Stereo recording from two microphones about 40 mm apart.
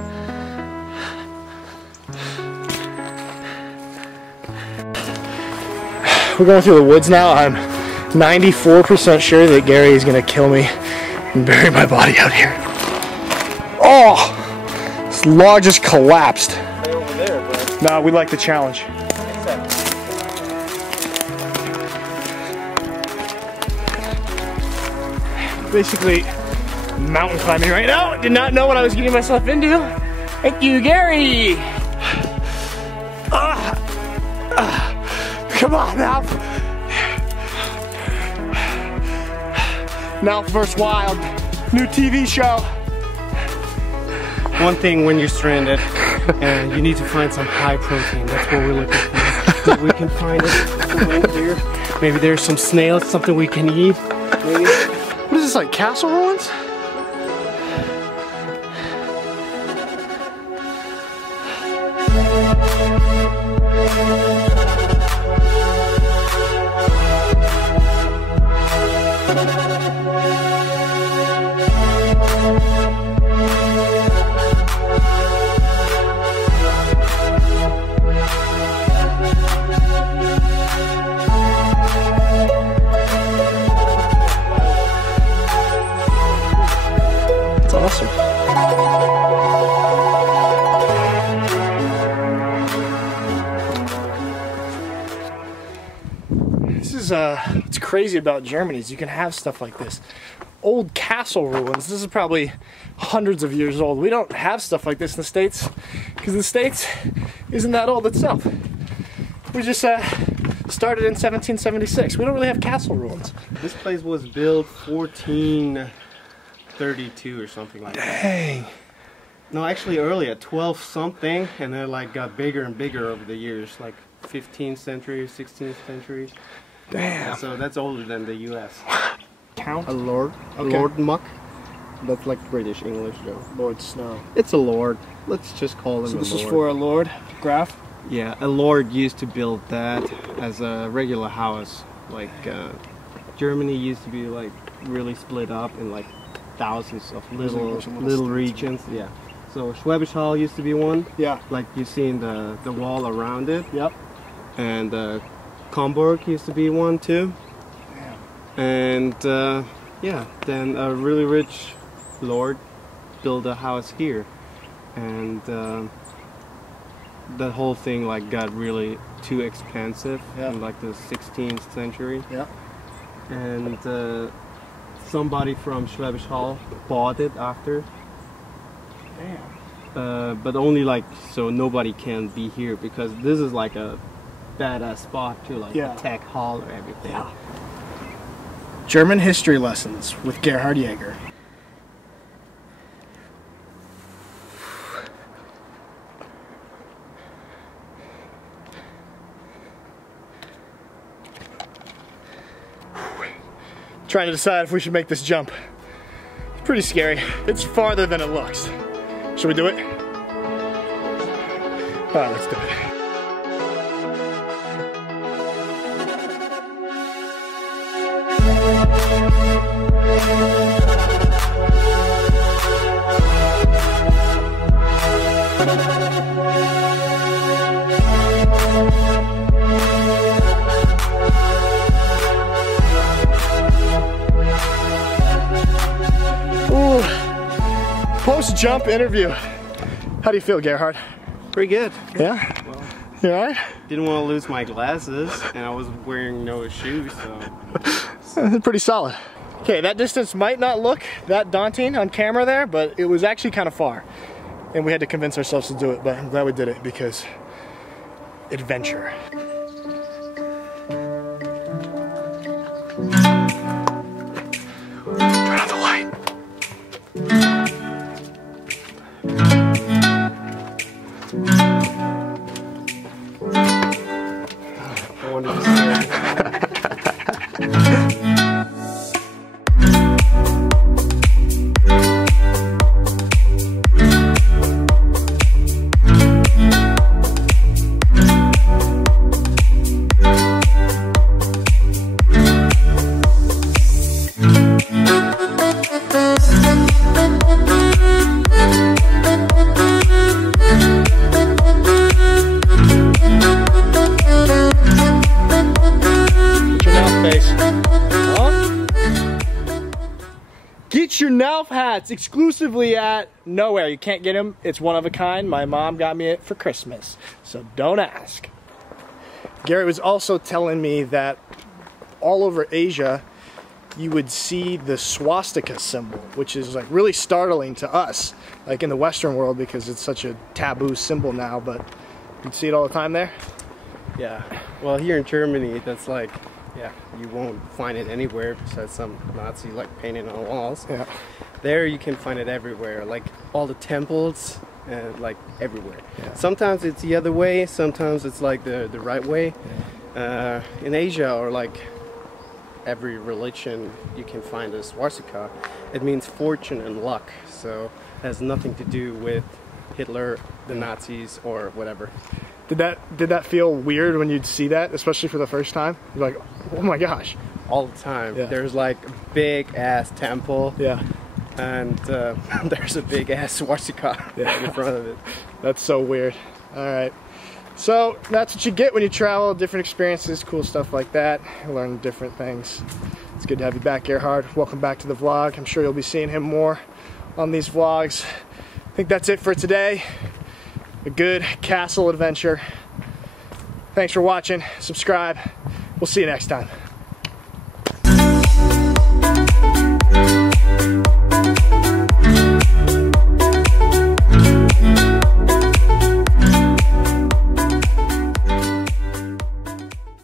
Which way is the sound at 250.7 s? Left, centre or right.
Centre.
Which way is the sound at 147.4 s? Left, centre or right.
Centre.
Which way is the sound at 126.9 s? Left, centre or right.
Left.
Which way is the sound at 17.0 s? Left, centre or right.
Centre.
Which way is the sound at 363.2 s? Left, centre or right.
Right.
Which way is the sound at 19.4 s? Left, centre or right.
Centre.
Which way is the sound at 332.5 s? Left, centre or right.
Right.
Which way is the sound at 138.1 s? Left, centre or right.
Centre.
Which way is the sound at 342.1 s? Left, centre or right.
Centre.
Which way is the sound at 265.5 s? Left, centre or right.
Centre.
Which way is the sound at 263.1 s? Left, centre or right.
Centre.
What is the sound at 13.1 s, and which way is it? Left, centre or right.
Music, centre.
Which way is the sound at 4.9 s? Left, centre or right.
Centre.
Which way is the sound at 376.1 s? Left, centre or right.
Centre.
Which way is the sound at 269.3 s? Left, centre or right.
Centre.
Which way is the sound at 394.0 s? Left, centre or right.
Centre.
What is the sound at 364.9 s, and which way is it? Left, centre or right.
Speech, right.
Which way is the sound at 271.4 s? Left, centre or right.
Centre.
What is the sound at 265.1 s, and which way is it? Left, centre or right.
Music, centre.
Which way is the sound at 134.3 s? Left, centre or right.
Centre.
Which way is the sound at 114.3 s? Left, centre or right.
Centre.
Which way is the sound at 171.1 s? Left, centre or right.
Centre.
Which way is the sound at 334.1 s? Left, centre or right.
Centre.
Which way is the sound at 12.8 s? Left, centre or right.
Centre.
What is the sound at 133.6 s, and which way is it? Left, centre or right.
Speech, centre.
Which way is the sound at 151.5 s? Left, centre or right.
Centre.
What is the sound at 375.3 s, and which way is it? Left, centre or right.
Speech, right.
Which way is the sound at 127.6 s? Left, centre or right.
Centre.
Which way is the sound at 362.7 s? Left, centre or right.
Right.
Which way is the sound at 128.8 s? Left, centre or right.
Left.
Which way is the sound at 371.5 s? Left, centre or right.
Centre.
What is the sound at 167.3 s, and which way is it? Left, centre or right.
Speech, centre.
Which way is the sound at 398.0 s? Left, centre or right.
Centre.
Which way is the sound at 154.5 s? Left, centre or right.
Centre.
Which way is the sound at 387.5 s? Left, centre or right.
Centre.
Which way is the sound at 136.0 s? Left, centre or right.
Centre.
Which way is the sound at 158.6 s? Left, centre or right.
Centre.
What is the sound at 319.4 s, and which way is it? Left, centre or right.
Speech, centre.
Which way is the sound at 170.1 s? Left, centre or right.
Centre.